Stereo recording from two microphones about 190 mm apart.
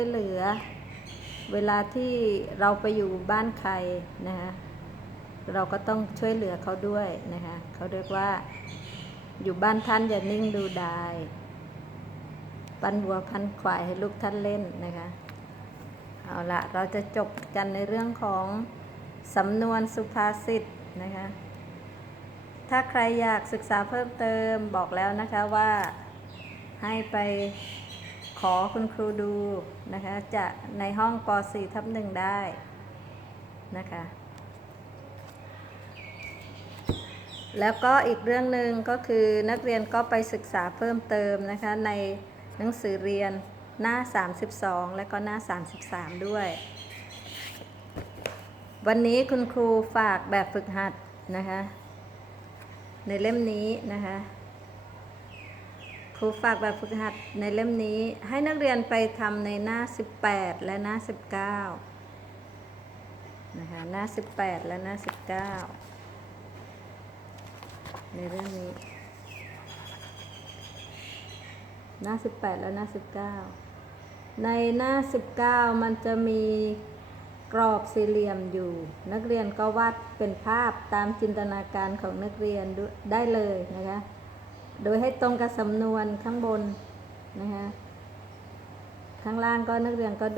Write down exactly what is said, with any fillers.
เหลือเวลาที่เราไปอยู่บ้านใครนะคะเราก็ต้องช่วยเหลือเขาด้วยนะคะเขาเรียกว่าอยู่บ้านท่านอย่านิ่งดูดายปั้นวัวพันควายให้ลูกท่านเล่นนะคะเอาละเราจะจบกันในเรื่องของสำนวนสุภาษิตนะคะถ้าใครอยากศึกษาเพิ่มเติมบอกแล้วนะคะว่าให้ไปขอคุณครูดูนะคะจะในห้องป สี่ ทับ หนึ่งได้นะคะแล้วก็อีกเรื่องหนึ่งก็คือนักเรียนก็ไปศึกษาเพิ่มเติมนะคะในหนังสือเรียนหน้าสามสิบสองและก็หน้าสามสิบสามด้วยวันนี้คุณครูฝากแบบฝึกหัดนะคะในเล่มนี้นะคะครูฝากแบบฝึกหัดในเล่มนี้ให้นักเรียนไปทำในหน้าสิบแปดและหน้าสิบเก้านะคะหน้าสิบแปดและหน้าสิบเก้าในเรื่องนี้หน้าสิบแปดและหน้าสิบเก้าในหน้าสิบเก้ามันจะมีกรอบสี่เหลี่ยมอยู่นักเรียนก็วาดเป็นภาพตามจินตนาการของนักเรียนได้เลยนะคะโดยให้ตรงกับสำนวนข้างบนนะคะข้างล่างก็นักเรียนก็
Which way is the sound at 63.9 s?
Centre (ahead or behind).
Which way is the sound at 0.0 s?
15° left (ahead or behind).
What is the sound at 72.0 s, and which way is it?
A woman's voice, 15° right (ahead or behind).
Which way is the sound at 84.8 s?
15° right (ahead or behind).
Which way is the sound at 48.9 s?
Centre (ahead or behind).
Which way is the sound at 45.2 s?
Centre (ahead or behind).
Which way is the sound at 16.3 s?
10° left (ahead or behind).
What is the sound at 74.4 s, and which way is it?
A woman's voice, 10° right (ahead or behind).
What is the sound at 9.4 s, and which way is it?
A woman's voice, 15° left (ahead or behind).